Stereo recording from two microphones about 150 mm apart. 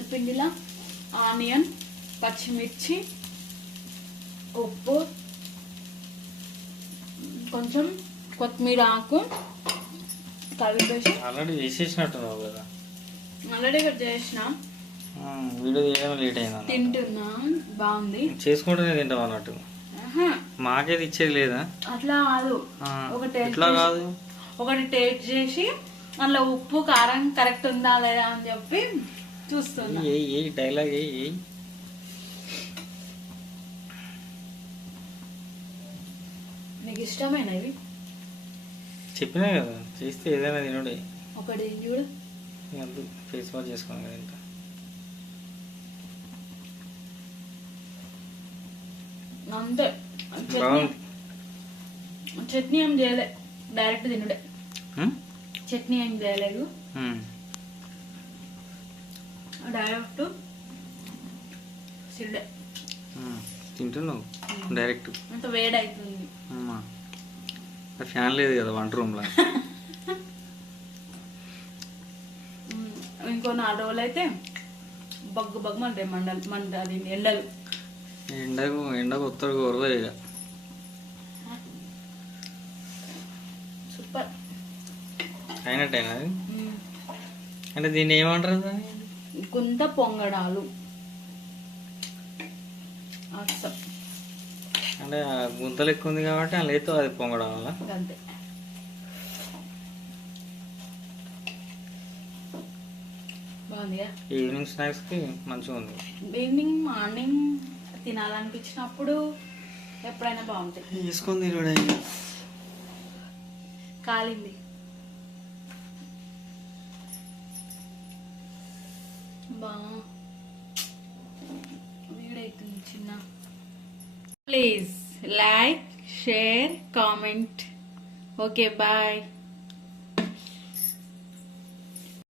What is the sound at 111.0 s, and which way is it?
Speech, 5° right (ahead or behind).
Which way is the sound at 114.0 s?
10° right (ahead or behind).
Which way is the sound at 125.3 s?
60° right (ahead or behind).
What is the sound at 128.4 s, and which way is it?
Speech, 55° right (ahead or behind).